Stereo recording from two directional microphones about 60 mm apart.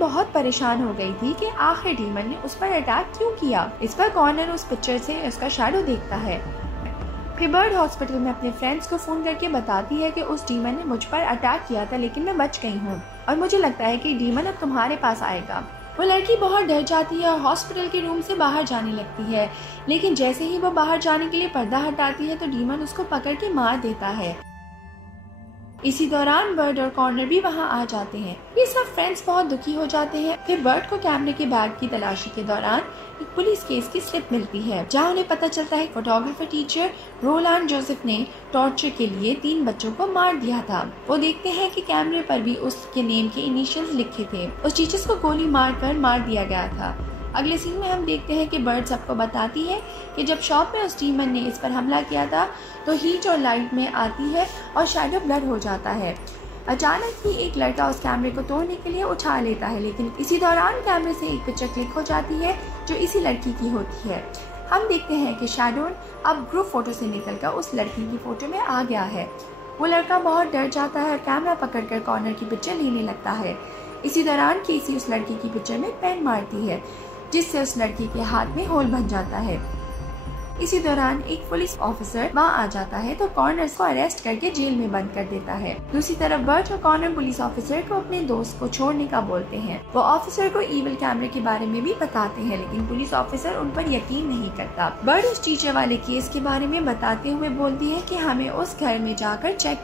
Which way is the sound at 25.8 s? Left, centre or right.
Left.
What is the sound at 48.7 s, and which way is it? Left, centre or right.
A woman's voice, left.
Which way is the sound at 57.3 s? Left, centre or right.
Left.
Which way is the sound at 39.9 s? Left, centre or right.
Left.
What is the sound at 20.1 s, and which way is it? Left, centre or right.
A woman's voice, left.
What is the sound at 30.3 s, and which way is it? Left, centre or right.
A woman's voice, left.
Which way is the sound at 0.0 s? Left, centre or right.
Left.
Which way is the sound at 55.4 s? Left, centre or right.
Left.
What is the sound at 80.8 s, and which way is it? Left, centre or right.
A woman's voice, left.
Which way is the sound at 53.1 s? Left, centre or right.
Left.